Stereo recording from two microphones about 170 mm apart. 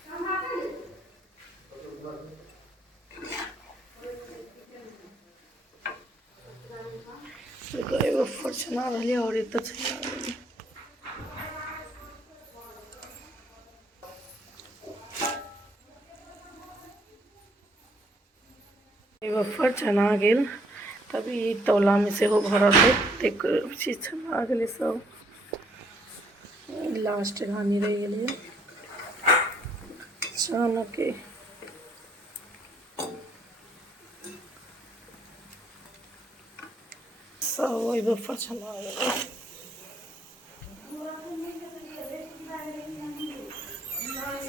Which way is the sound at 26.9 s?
20° right (ahead or behind).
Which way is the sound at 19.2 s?
15° left (ahead or behind).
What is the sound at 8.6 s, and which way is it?
Speech, 15° left (ahead or behind).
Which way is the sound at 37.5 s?
Centre (ahead or behind).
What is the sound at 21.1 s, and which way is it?
Speech, 5° left (ahead or behind).